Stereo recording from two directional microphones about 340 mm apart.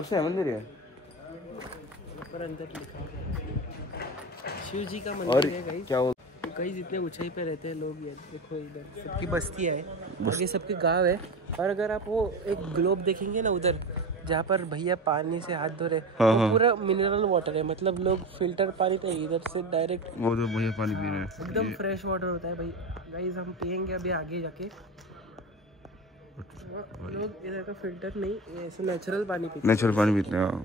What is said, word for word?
कौन सा मंदिर है? पर अंदर लिखा शिव जी का मंदिर है गाइस। क्या वो कहीं जितने ऊंचाई पे रहते हैं लोग, ये देखो इधर सबकी बस्तियाँ है, ये सबके गांव है। और अगर आप वो एक ग्लोब देखेंगे ना उधर जहाँ पर भैया पानी से हाथ धो रहे, हाँ, हाँ। पूरा मिनरल वाटर है, मतलब लोग फिल्टर पानी तो इधर से डायरेक्ट वो तो भैया पानी पी रहे हैं, एकदम फ्रेश वाटर होता है भाई। गाइस हम पियेंगे अभी आगे जाके, लोग इधर का फिल्टर नहीं, ऐसे नेचुरल पानी पीते हैं, नेचुरल पानी पीते हैं।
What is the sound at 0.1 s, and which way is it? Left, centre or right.
Speech, centre.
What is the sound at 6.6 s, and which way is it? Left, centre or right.
Speech, left.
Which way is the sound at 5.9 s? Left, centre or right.
Centre.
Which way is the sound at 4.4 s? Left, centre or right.
Left.